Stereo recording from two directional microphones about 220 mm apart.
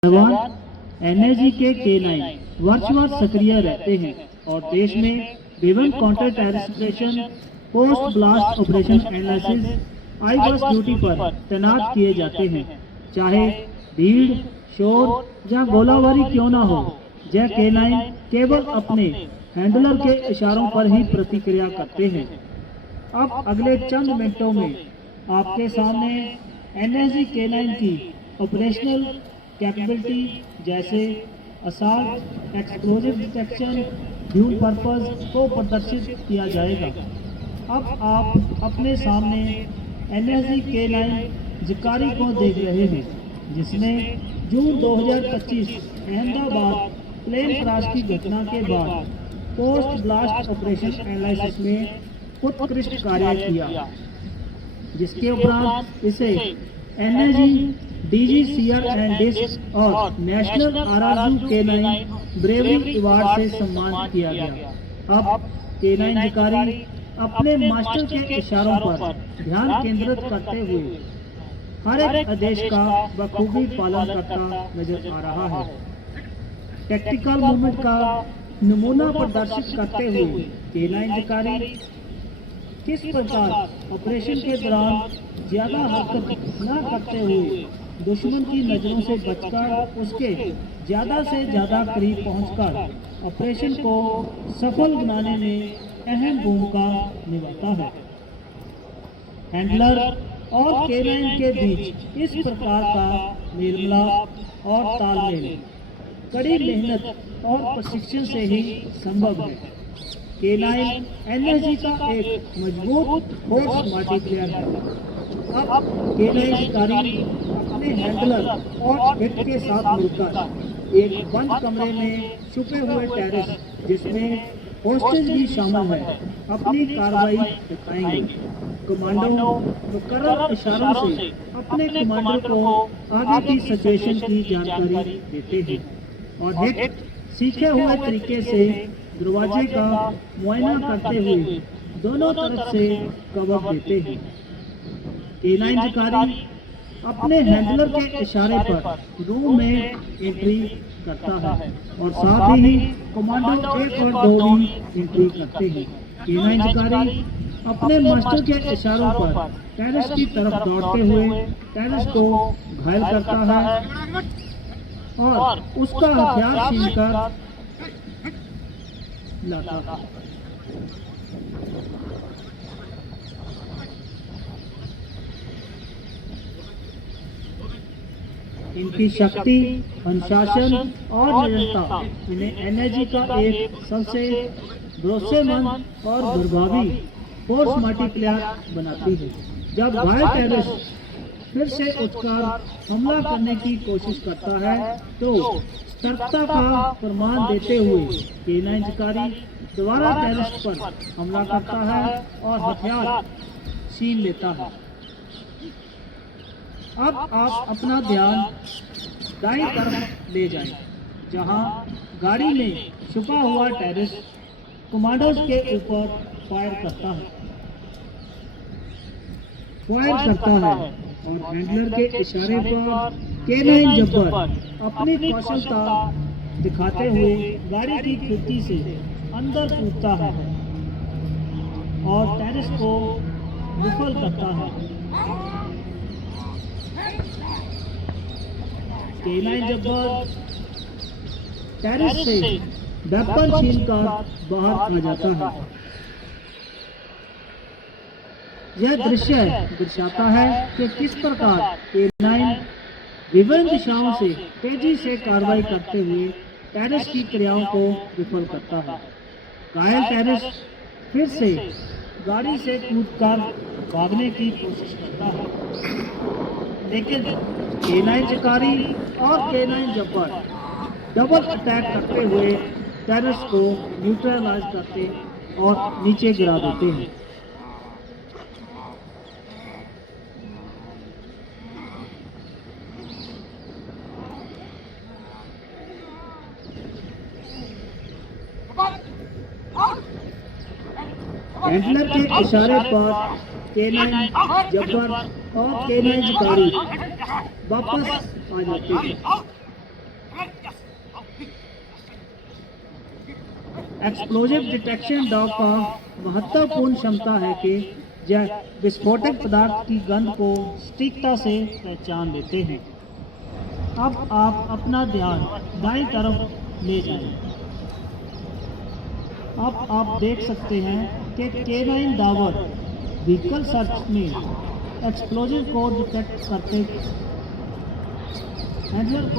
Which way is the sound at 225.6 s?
45° left (ahead or behind).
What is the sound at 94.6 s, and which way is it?
Speech, 40° left (ahead or behind).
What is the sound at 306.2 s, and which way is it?
Speech, 60° left (ahead or behind).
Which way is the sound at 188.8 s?
60° left (ahead or behind).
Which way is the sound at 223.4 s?
50° left (ahead or behind).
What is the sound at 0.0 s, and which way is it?
A man's voice, 50° left (ahead or behind).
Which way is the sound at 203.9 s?
55° left (ahead or behind).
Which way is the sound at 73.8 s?
65° left (ahead or behind).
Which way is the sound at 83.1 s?
45° left (ahead or behind).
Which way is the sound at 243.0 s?
55° left (ahead or behind).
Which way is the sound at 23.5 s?
55° left (ahead or behind).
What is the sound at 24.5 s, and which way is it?
Speech, 40° left (ahead or behind).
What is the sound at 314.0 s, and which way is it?
Speech, 25° left (ahead or behind).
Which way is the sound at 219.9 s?
50° left (ahead or behind).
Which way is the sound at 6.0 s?
55° left (ahead or behind).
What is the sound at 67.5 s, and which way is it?
Speech, 60° left (ahead or behind).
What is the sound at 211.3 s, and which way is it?
Speech, 55° left (ahead or behind).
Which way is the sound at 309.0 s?
55° left (ahead or behind).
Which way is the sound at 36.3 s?
35° left (ahead or behind).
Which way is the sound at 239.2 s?
40° left (ahead or behind).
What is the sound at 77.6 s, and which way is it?
Speech, 55° left (ahead or behind).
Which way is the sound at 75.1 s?
60° left (ahead or behind).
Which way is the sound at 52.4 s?
55° left (ahead or behind).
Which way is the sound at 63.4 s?
55° left (ahead or behind).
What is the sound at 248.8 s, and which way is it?
Speech, 60° left (ahead or behind).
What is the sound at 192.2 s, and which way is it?
Speech, 50° left (ahead or behind).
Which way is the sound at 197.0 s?
55° left (ahead or behind).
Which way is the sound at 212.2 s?
50° left (ahead or behind).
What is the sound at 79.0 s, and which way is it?
Speech, 55° left (ahead or behind).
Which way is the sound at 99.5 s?
40° left (ahead or behind).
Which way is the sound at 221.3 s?
50° left (ahead or behind).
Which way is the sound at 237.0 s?
40° left (ahead or behind).